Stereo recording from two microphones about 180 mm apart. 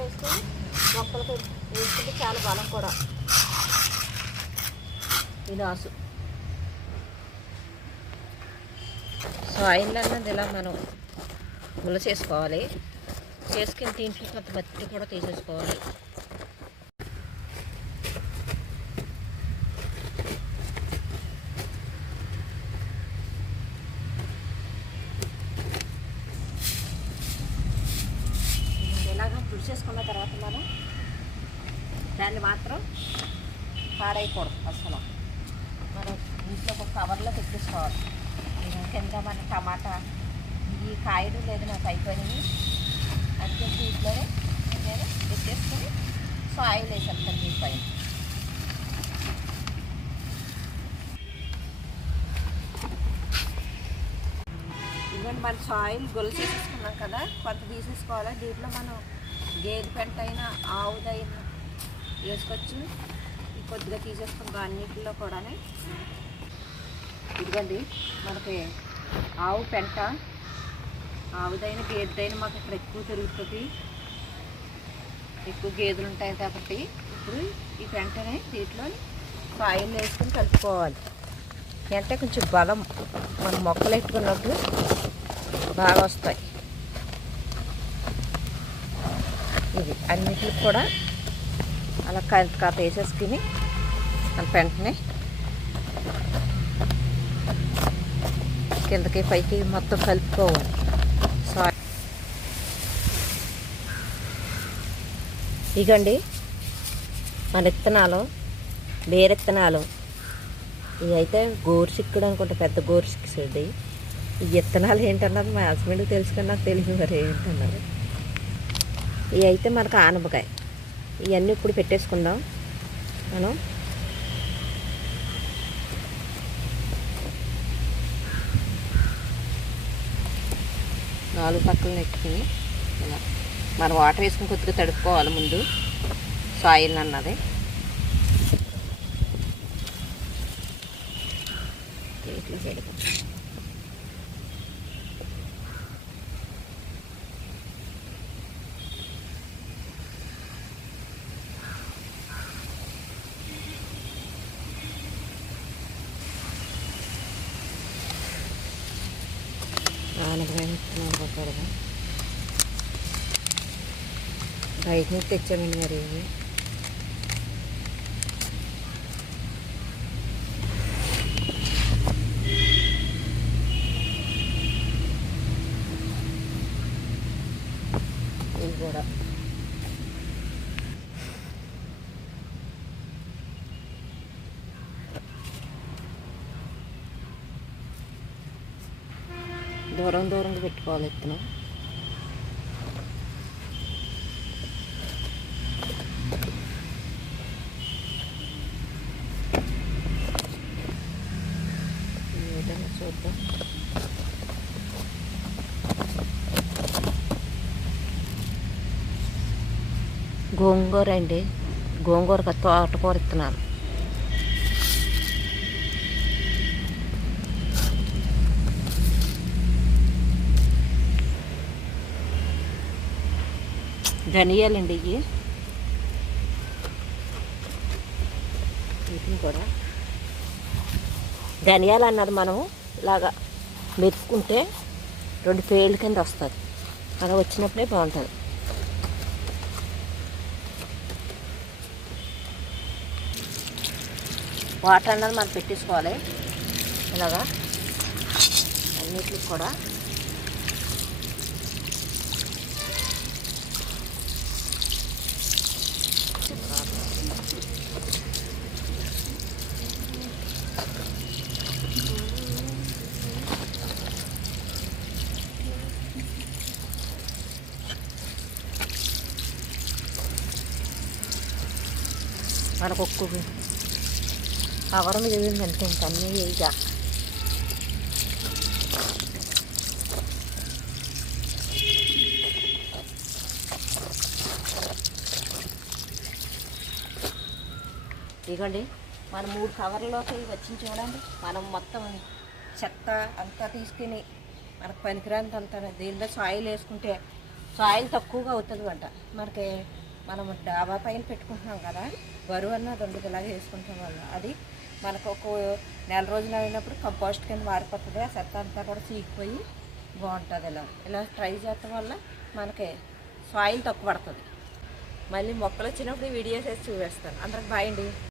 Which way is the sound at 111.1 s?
30° right (ahead or behind).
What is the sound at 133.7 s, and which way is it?
Speech, 10° left (ahead or behind).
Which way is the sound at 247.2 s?
5° right (ahead or behind).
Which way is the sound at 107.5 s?
35° right (ahead or behind).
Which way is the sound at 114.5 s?
40° right (ahead or behind).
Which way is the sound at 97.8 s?
15° right (ahead or behind).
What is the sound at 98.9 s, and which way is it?
Speech, centre (ahead or behind).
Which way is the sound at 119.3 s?
40° right (ahead or behind).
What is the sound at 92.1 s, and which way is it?
Speech, 10° left (ahead or behind).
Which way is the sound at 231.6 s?
35° left (ahead or behind).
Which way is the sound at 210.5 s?
5° left (ahead or behind).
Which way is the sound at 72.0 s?
Centre (ahead or behind).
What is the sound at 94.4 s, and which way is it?
Speech, centre (ahead or behind).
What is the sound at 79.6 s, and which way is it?
Speech, centre (ahead or behind).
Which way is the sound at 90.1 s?
10° right (ahead or behind).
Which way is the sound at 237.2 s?
35° left (ahead or behind).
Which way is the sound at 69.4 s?
5° right (ahead or behind).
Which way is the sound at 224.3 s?
35° left (ahead or behind).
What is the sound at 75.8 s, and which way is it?
Speech, centre (ahead or behind).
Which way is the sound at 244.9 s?
5° left (ahead or behind).